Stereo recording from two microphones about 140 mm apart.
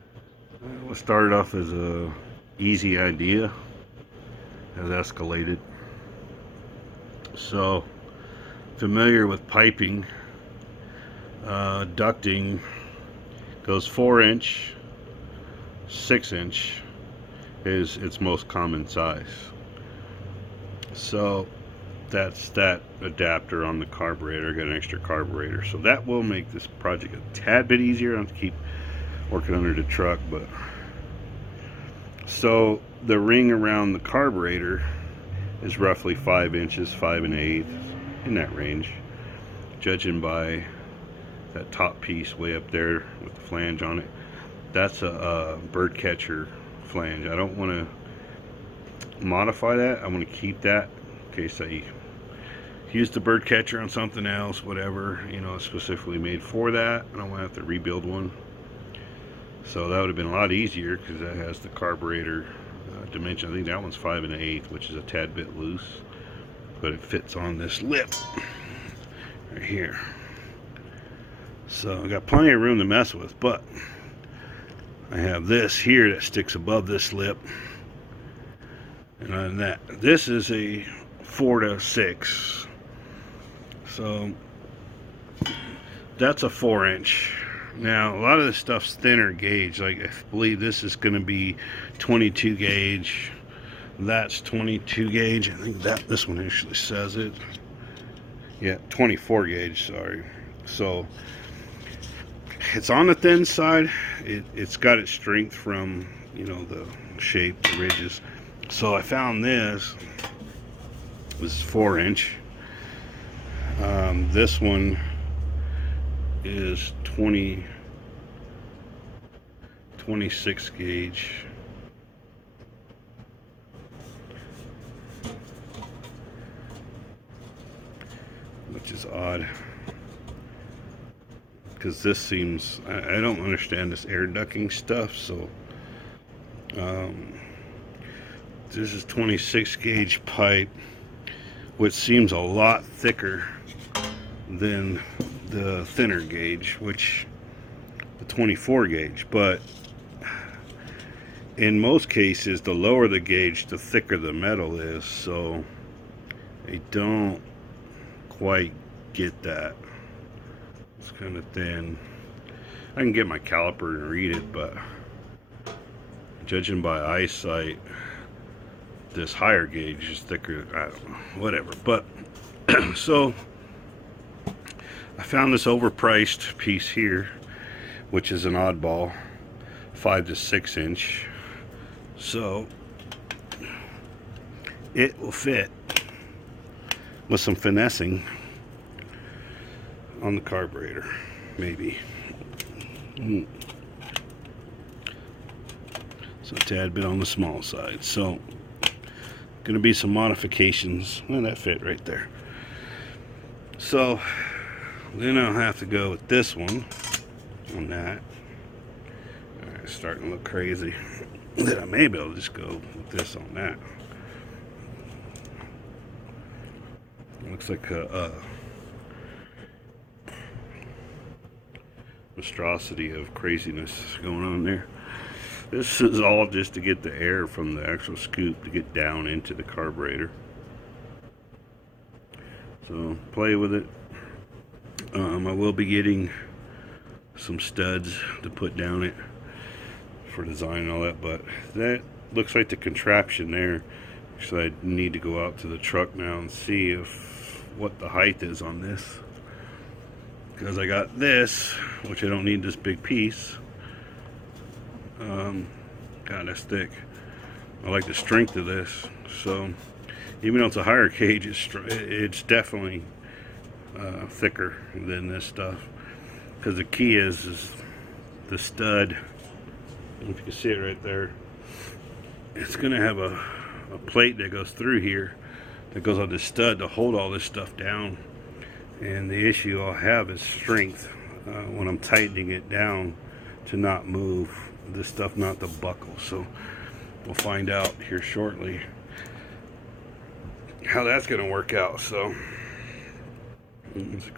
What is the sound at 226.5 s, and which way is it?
Speech, 25° right (ahead or behind).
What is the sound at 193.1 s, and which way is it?
Speech, 50° right (ahead or behind).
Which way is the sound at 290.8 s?
15° right (ahead or behind).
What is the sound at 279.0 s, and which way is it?
Speech, 15° right (ahead or behind).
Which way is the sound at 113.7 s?
25° right (ahead or behind).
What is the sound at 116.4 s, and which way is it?
Speech, 15° right (ahead or behind).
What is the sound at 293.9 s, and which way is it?
Speech, 10° right (ahead or behind).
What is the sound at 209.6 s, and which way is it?
Speech, 5° right (ahead or behind).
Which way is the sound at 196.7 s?
30° right (ahead or behind).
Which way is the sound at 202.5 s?
5° right (ahead or behind).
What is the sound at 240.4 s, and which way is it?
Speech, 20° right (ahead or behind).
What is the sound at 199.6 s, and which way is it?
Speech, 30° right (ahead or behind).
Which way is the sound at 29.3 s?
15° right (ahead or behind).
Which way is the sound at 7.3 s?
30° right (ahead or behind).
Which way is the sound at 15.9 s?
35° right (ahead or behind).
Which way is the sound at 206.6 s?
20° right (ahead or behind).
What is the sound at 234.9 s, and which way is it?
Speech, 5° right (ahead or behind).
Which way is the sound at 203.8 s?
10° right (ahead or behind).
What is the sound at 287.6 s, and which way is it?
Speech, 15° right (ahead or behind).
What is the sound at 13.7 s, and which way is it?
Speech, 35° right (ahead or behind).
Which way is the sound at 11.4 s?
30° right (ahead or behind).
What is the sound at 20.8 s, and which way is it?
Speech, 25° right (ahead or behind).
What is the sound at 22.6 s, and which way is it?
Speech, 15° right (ahead or behind).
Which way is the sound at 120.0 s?
15° right (ahead or behind).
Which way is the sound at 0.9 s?
20° right (ahead or behind).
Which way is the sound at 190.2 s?
15° right (ahead or behind).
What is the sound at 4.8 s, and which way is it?
Speech, 20° right (ahead or behind).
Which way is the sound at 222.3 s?
10° right (ahead or behind).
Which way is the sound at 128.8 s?
20° right (ahead or behind).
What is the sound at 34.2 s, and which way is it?
Speech, 5° right (ahead or behind).